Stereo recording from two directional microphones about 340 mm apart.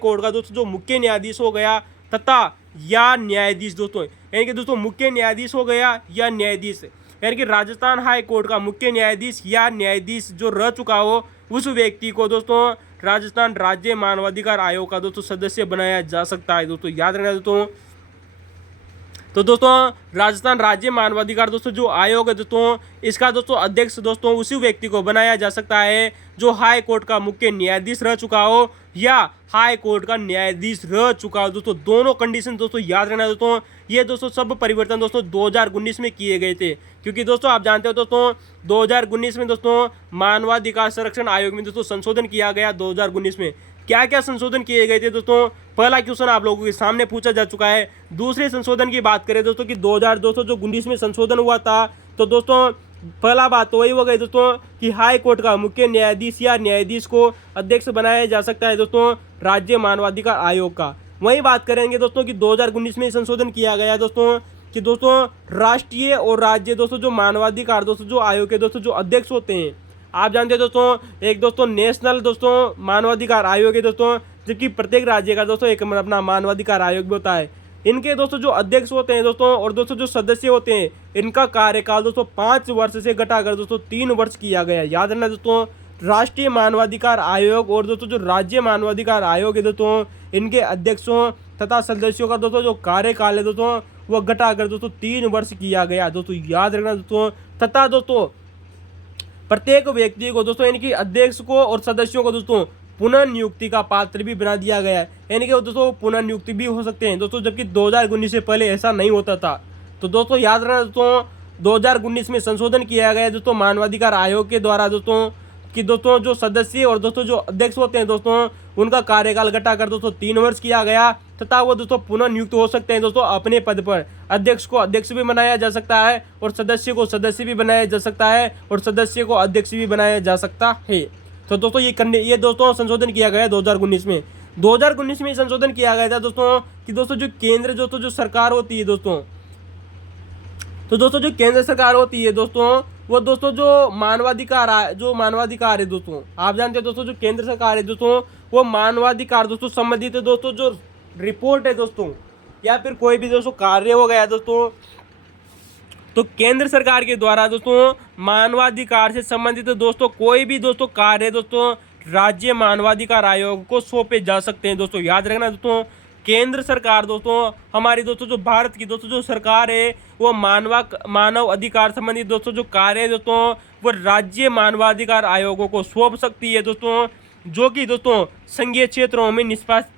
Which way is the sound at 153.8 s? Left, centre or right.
Left.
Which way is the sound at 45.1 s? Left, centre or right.
Centre.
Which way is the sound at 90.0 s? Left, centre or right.
Centre.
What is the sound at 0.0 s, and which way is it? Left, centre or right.
Speech, centre.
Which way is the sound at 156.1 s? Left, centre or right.
Centre.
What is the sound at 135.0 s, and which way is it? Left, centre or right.
Speech, centre.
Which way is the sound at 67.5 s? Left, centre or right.
Centre.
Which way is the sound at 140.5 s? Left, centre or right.
Centre.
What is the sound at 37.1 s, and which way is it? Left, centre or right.
Speech, centre.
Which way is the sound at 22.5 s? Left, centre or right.
Centre.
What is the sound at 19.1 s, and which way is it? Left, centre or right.
Speech, centre.